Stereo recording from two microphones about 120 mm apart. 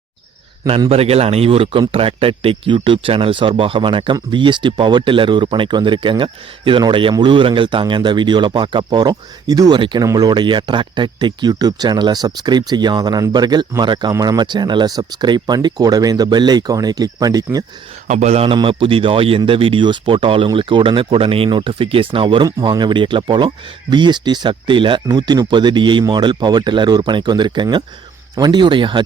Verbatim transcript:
நண்பர்கள் அனைவருக்கும் tractor tech YouTube channel சார்பாக வணக்கம். விஎஸ்டி பவர் டில்லர் விற்பனைக்கு வந்திருக்கேங்க. இதனுடைய முழு விவரங்கள் தாங்க இந்த வீடியோவில் பார்க்க போகிறோம். இதுவரைக்கும் நம்மளுடைய டிராக்டர் டெக் யூடியூப் சேனலை சப்ஸ்கிரைப் செய்யாத நண்பர்கள் மறக்காம நம்ம சேனலை சப்ஸ்கிரைப் பண்ணி கூடவே இந்த பெல் ஐக்கானை கிளிக் பண்ணிக்கங்க. அப்போ தான் நம்ம புதிதாக எந்த வீடியோஸ் போட்டாலும் உங்களுக்கு உடனுக்குடனே நோட்டிஃபிகேஷனாக வரும். வாங்க வீடியோக்கில் போகலாம். விஎஸ்டி சக்தியில் நூற்றி முப்பது டிஐ மாடல் பவர் டில்லர் விற்பனைக்கு வந்திருக்கேங்க. வண்டியுடைய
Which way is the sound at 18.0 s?
70° right (ahead or behind).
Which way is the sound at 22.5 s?
35° right (ahead or behind).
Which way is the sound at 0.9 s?
55° right (ahead or behind).